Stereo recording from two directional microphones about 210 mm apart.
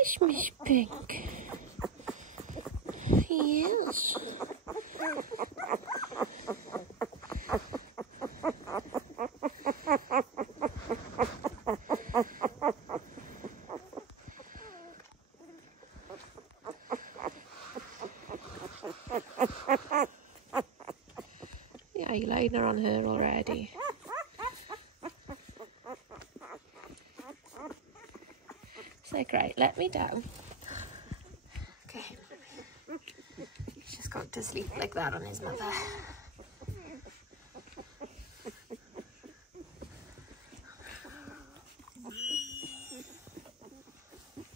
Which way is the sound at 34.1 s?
10° right (ahead or behind).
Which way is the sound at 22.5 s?
35° right (ahead or behind).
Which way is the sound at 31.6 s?
15° right (ahead or behind).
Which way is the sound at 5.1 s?
40° right (ahead or behind).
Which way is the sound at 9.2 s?
40° right (ahead or behind).